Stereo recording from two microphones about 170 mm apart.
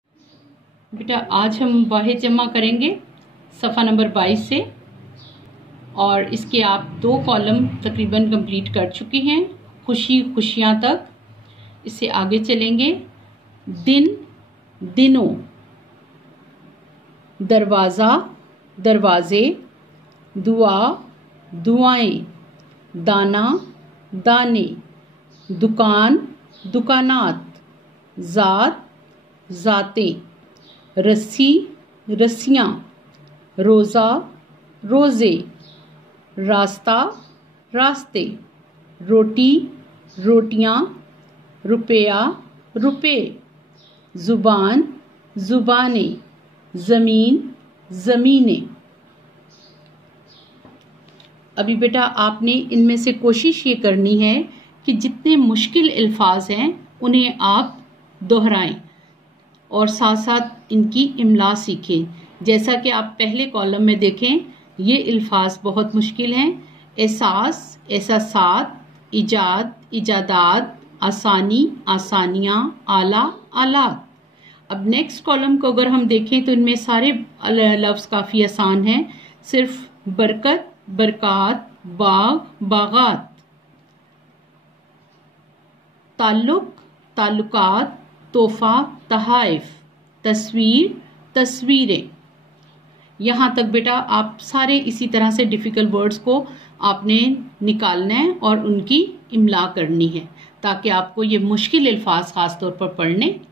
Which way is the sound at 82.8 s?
30° right (ahead or behind).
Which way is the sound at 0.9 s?
35° right (ahead or behind).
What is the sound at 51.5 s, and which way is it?
A woman's voice, 25° right (ahead or behind).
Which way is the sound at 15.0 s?
30° right (ahead or behind).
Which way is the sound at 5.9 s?
35° right (ahead or behind).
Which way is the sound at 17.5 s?
35° right (ahead or behind).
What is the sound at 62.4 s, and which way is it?
A woman's voice, 25° right (ahead or behind).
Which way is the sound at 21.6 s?
30° right (ahead or behind).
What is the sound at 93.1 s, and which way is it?
A woman's voice, 25° right (ahead or behind).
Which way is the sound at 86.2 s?
25° right (ahead or behind).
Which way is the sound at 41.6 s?
30° right (ahead or behind).